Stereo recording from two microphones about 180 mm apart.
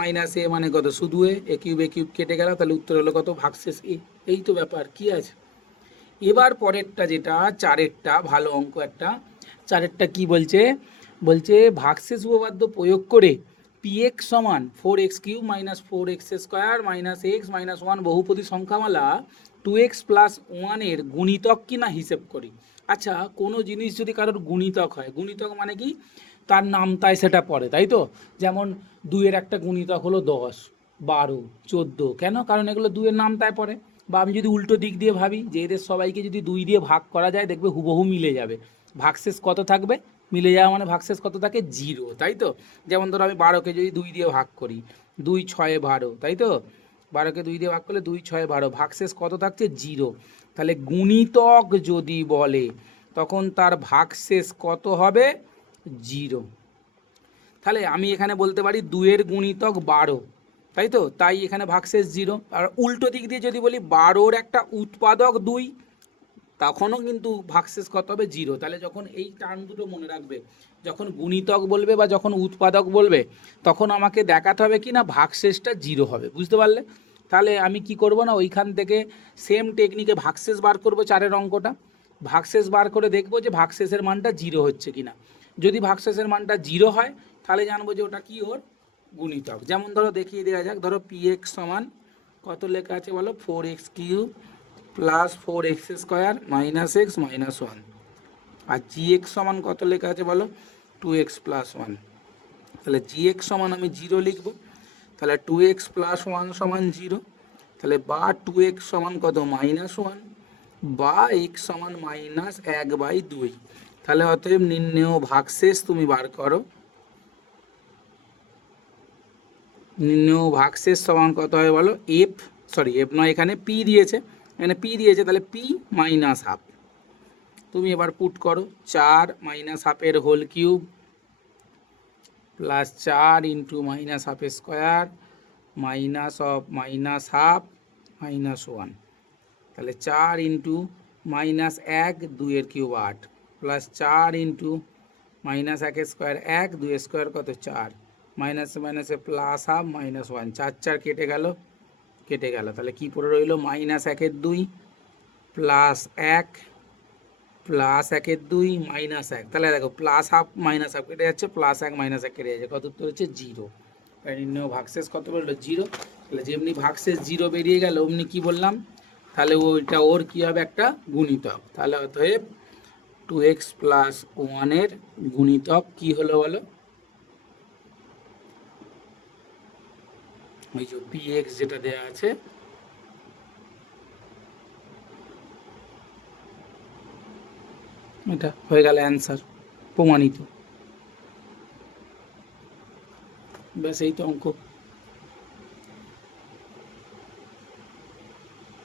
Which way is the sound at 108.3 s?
70° left (ahead or behind).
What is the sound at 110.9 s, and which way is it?
Speech, 70° left (ahead or behind).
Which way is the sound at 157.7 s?
55° left (ahead or behind).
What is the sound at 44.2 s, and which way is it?
Speech, 55° left (ahead or behind).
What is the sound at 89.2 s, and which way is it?
A man's voice, 55° left (ahead or behind).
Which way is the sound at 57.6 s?
60° left (ahead or behind).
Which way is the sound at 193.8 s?
55° left (ahead or behind).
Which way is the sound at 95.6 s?
75° left (ahead or behind).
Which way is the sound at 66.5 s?
60° left (ahead or behind).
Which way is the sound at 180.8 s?
80° left.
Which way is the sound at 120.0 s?
55° left (ahead or behind).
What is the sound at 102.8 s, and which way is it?
A man's voice, 70° left (ahead or behind).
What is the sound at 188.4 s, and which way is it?
Speech, 55° left (ahead or behind).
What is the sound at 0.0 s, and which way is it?
Speech, 60° left (ahead or behind).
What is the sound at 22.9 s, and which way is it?
Speech, 60° left (ahead or behind).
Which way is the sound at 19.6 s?
55° left (ahead or behind).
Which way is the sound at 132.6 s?
55° left (ahead or behind).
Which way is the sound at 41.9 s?
55° left (ahead or behind).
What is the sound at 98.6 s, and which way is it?
Speech, 75° left (ahead or behind).